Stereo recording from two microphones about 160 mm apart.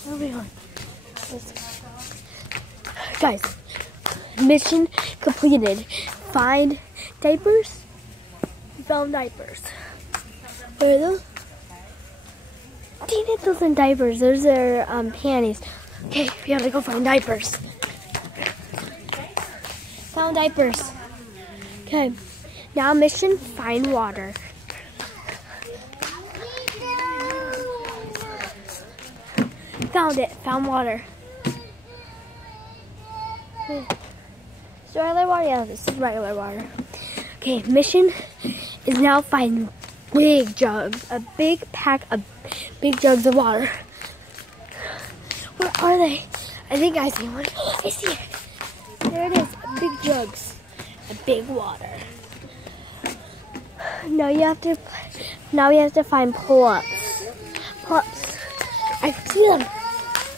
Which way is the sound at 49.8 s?
30° right (ahead or behind).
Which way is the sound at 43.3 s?
35° right (ahead or behind).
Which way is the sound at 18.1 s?
70° left (ahead or behind).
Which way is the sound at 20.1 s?
25° right (ahead or behind).